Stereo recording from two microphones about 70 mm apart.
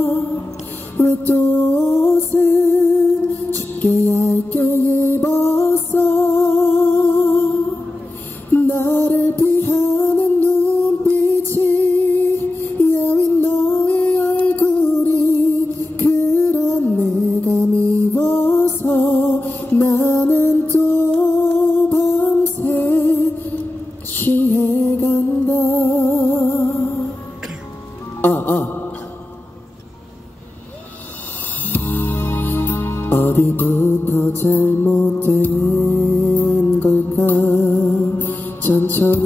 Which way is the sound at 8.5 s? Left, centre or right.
Left.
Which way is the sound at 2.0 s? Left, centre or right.
Left.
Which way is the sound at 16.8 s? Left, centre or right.
Left.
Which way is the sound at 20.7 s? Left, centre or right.
Left.